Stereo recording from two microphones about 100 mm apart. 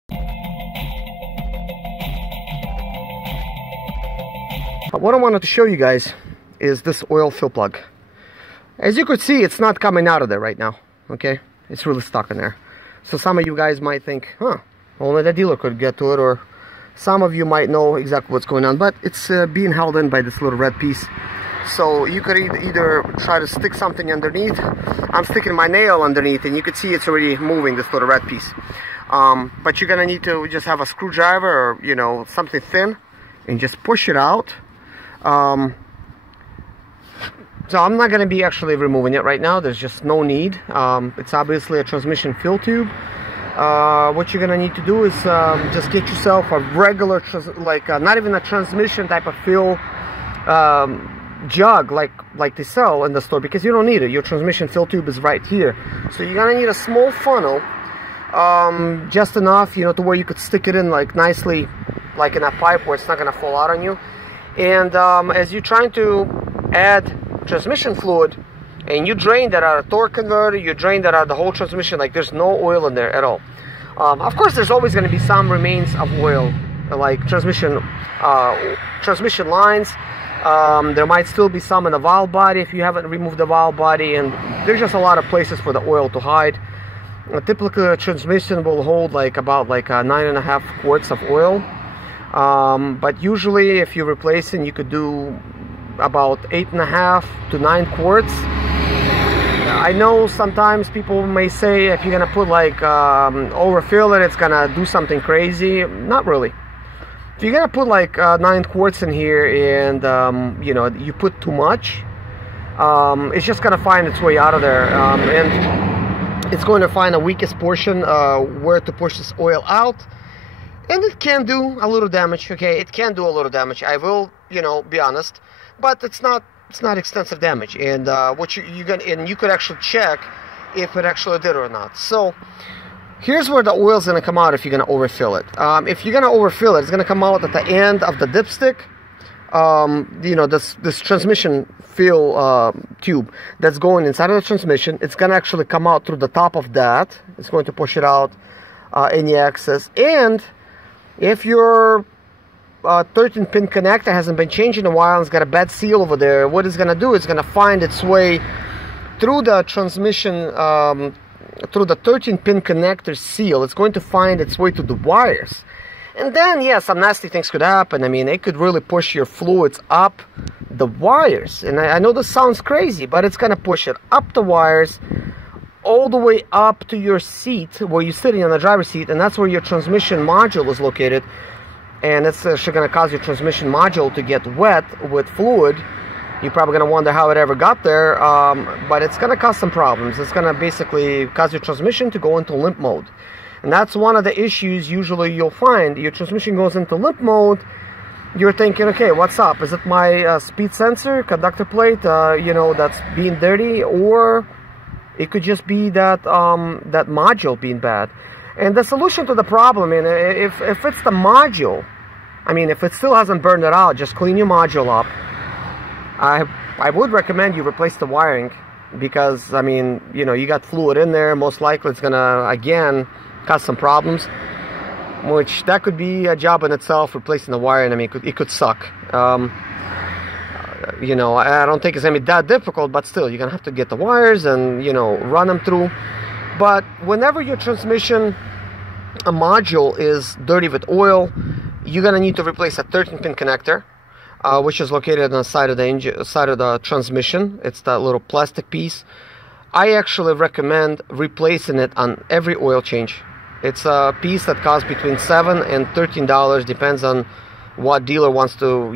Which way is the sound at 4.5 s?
Centre (ahead or behind).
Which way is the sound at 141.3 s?
10° right (ahead or behind).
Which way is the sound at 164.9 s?
25° right (ahead or behind).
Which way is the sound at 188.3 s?
15° right (ahead or behind).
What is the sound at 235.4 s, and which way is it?
Speech, 15° right (ahead or behind).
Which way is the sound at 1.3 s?
Centre (ahead or behind).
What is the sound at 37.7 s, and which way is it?
Speech, 15° right (ahead or behind).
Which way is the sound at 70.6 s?
15° right (ahead or behind).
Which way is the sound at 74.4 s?
30° right (ahead or behind).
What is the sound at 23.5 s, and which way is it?
Speech, 30° right (ahead or behind).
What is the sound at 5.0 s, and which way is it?
Speech, 20° right (ahead or behind).